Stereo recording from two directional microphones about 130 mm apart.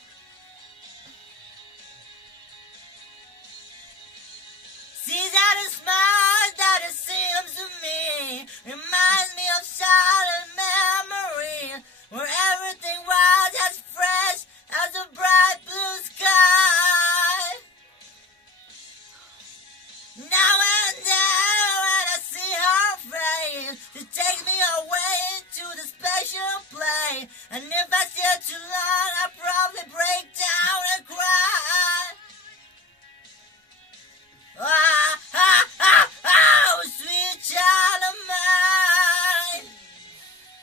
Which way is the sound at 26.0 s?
15° left (ahead or behind).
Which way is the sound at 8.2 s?
15° left (ahead or behind).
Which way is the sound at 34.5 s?
15° left (ahead or behind).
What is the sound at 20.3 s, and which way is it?
Female singing, 10° left (ahead or behind).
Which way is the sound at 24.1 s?
15° left (ahead or behind).